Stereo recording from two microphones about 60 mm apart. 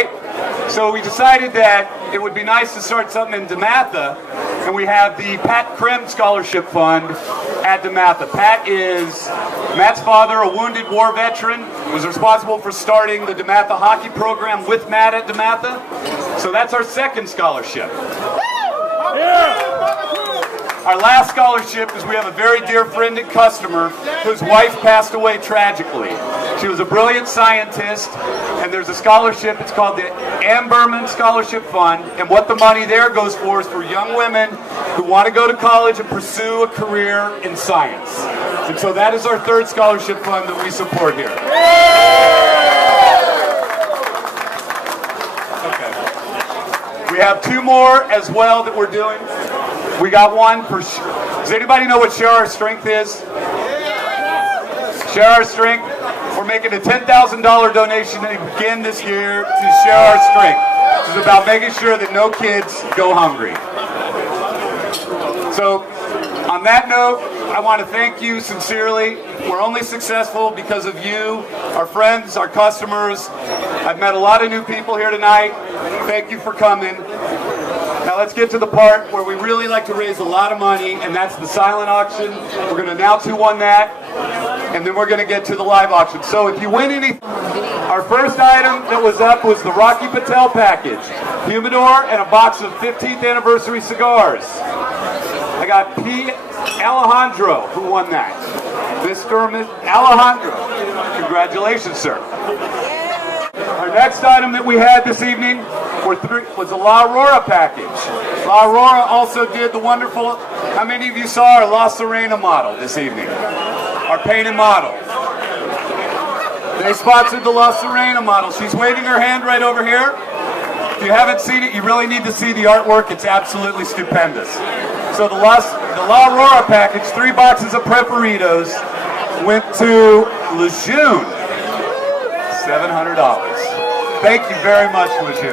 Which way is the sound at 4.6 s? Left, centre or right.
Left.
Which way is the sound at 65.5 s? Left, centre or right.
Left.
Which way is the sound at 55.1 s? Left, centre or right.
Left.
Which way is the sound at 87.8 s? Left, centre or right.
Left.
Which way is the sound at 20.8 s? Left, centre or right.
Left.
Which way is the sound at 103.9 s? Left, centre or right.
Left.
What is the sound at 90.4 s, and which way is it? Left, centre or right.
A man's voice, left.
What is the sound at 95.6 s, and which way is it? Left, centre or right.
A man's voice, left.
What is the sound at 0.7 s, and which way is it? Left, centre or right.
Speech, centre.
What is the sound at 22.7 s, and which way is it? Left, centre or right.
A man's voice, centre.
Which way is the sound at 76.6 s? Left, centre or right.
Left.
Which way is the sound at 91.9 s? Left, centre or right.
Left.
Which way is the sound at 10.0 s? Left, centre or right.
Left.